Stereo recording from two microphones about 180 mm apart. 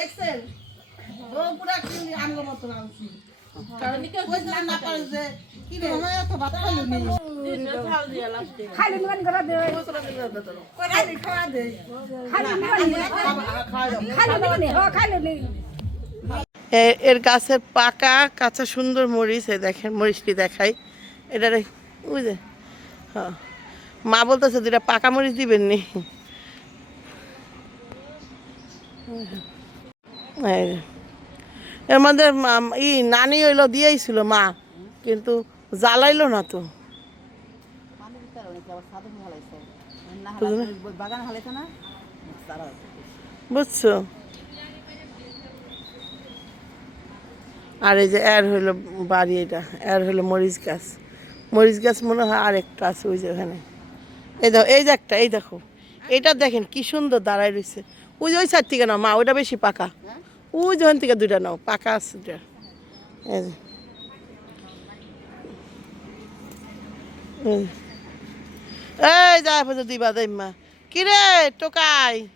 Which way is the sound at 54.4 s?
20° right (ahead or behind).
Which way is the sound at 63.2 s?
20° right (ahead or behind).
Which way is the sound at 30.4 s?
10° right (ahead or behind).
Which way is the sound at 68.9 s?
5° right (ahead or behind).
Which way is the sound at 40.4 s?
10° right (ahead or behind).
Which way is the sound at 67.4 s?
15° left (ahead or behind).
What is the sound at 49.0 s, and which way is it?
A man's voice, 20° right (ahead or behind).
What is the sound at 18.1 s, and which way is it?
Speech, 5° right (ahead or behind).